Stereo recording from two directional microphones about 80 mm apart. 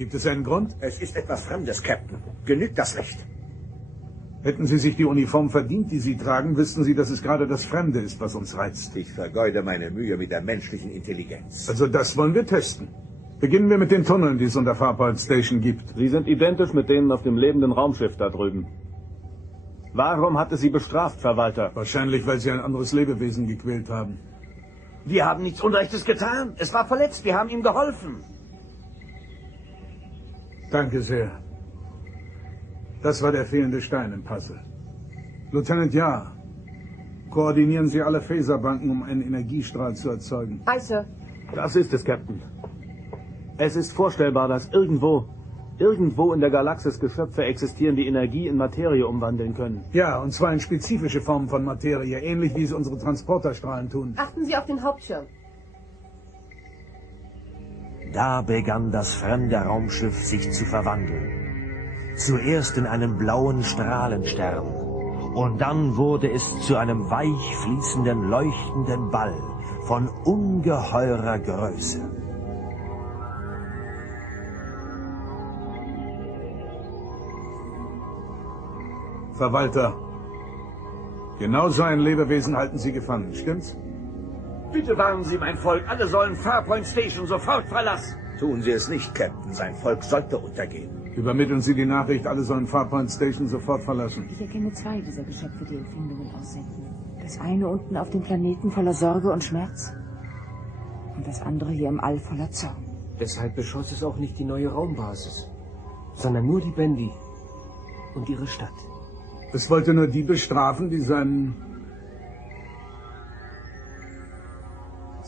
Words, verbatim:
Gibt es einen Grund? Es ist etwas Fremdes, Captain. Genügt das nicht? Hätten Sie sich die Uniform verdient, die Sie tragen, wüssten Sie, dass es gerade das Fremde ist, was uns reizt. Ich vergeude meine Mühe mit der menschlichen Intelligenz. Also das wollen wir testen. Beginnen wir mit den Tunneln, die es unter Farpoint Station gibt. Sie sind identisch mit denen auf dem lebenden Raumschiff da drüben. Warum hat es Sie bestraft, Verwalter? Wahrscheinlich, weil Sie ein anderes Lebewesen gequält haben. Wir haben nichts Unrechtes getan. Es war verletzt. Wir haben ihm geholfen. Danke sehr. Das war der fehlende Stein im Puzzle. Lieutenant Ja, koordinieren Sie alle Phaserbanken, um einen Energiestrahl zu erzeugen. Aye, Sir. Das ist es, Captain. Es ist vorstellbar, dass irgendwo, irgendwo in der Galaxis Geschöpfe existieren, die Energie in Materie umwandeln können. Ja, und zwar in spezifische Formen von Materie, ähnlich wie es unsere Transporterstrahlen tun. Achten Sie auf den Hauptschirm. Da begann das fremde Raumschiff sich zu verwandeln. Zuerst in einen blauen Strahlenstern. Und dann wurde es zu einem weich fließenden, leuchtenden Ball von ungeheurer Größe. Verwalter, genau so ein Lebewesen halten Sie gefangen, stimmt's? Bitte warnen Sie mein Volk, alle sollen Farpoint Station sofort verlassen. Tun Sie es nicht, Captain, sein Volk sollte untergehen. Übermitteln Sie die Nachricht, alle sollen Farpoint Station sofort verlassen. Ich erkenne zwei dieser Geschöpfe, die Empfindungen aussenden. Das eine unten auf dem Planeten voller Sorge und Schmerz. Und das andere hier im All voller Zorn. Deshalb beschoss es auch nicht die neue Raumbasis, sondern nur die Bendi und ihre Stadt. Es wollte nur die bestrafen, die seinen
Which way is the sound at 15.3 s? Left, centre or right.
Left.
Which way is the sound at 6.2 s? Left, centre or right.
Left.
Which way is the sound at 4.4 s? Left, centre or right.
Left.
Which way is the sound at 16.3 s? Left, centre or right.
Left.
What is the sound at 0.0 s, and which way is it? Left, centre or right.
A man's voice, left.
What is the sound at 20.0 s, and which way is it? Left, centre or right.
A man's voice, left.